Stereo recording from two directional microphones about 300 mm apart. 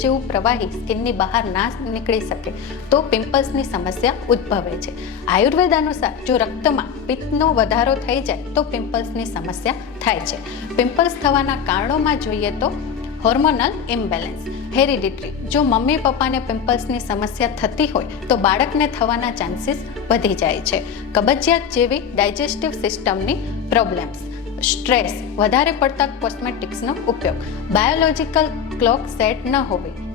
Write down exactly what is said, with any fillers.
જેવું પ્રવાહી સ્કિનની બહાર ના નીકળી શકે તો પિમ્પલ્સની સમસ્યા ઉદ્ભવે છે. આયુર્વેદ અનુસાર જો રક્તમાં પિત્તનો વધારો થઈ જાય તો પિમ્પલ્સની સમસ્યા થાય છે. પિમ્પલ્સ થવાના કારણોમાં જોઈએ તો હોર્મોનલ ઇમ્બેલેન્સ, હેરિડિટરી. જો મમ્મી પપ્પાને પિમ્પલ્સની સમસ્યા થતી હોય તો બાળકને થવાના ચાન્સીસ વધી જાય છે. કબજિયાત જેવી ડાયજેસ્ટિવ સિસ્ટમની પ્રોબ્લેમ્સ, સ્ટ્રેસ, વધારે પડતા કોસ્મેટિક્સનો ઉપયોગ, બાયોલોજિકલ ક્લોક સેટ ન હોવી,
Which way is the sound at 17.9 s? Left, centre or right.
Centre.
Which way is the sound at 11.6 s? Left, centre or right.
Centre.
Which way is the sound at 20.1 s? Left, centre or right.
Centre.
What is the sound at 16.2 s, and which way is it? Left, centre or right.
A woman's voice, centre.